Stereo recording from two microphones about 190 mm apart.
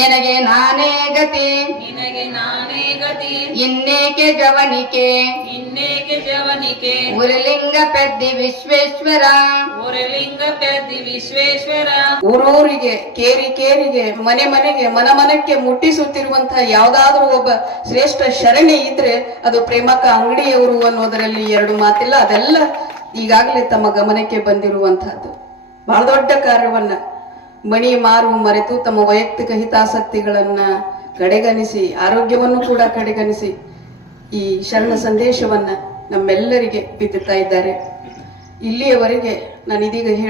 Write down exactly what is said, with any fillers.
ನಿನಗೆ ನಾನೇ ಗತಿ ನಿನಗೆ ನಾನೇ ಗತಿ ಇನ್ನೇಕೆ ಜವನಿಕೆ ಇನ್ನೇಕೆ ಜವನಿಕೆ ಉರಲಿಂಗ ಪೆದ್ದಿ ವಿಶ್ವೇಶ್ವರ ಉರಲಿಂಗ ಪೆದ್ದಿ ವಿಶ್ವೇಶ್ವರ ಊರೂರಿಗೆ ಕೇರಿ ಕೇರಿಗೆ ಮನೆ ಮನೆಗೆ ಮನ ಮನಕ್ಕೆ ಮುಟ್ಟಿಸುತ್ತಿರುವಂತಹ ಯಾವುದಾದ್ರೂ ಒಬ್ಬ ಶ್ರೇಷ್ಠ ಶರಣೆ ಇದ್ರೆ ಅದು ಪ್ರೇಮಕ್ಕ ಅಂಗಡಿಯವರು ಅನ್ನೋದರಲ್ಲಿ ಎರಡು ಮಾತಿಲ್ಲ. ಅದೆಲ್ಲ ಈಗಾಗಲೇ ತಮ್ಮ ಗಮನಕ್ಕೆ ಬಂದಿರುವಂತಹದ್ದು. ಬಹಳ ದೊಡ್ಡ ಕಾರ್ಯವನ್ನ ಮಣಿ ಮಾರು ಮರೆತು ತಮ್ಮ ವೈಯಕ್ತಿಕ ಹಿತಾಸಕ್ತಿಗಳನ್ನ ಕಡೆಗಣಿಸಿ ಆರೋಗ್ಯವನ್ನು ಕೂಡ ಕಡೆಗಣಿಸಿ ಈ ಶರಣ ಸಂದೇಶವನ್ನ ನಮ್ಮೆಲ್ಲರಿಗೆ ಬಿತ್ತುತ್ತಾ ಇದ್ದಾರೆ. ಇಲ್ಲಿಯವರೆಗೆ ನಾನು ಇದೀಗ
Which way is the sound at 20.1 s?
60° right (ahead or behind).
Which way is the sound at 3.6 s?
60° right (ahead or behind).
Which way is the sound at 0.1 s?
60° right (ahead or behind).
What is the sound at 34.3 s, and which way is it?
Speech, 60° right (ahead or behind).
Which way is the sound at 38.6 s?
60° right (ahead or behind).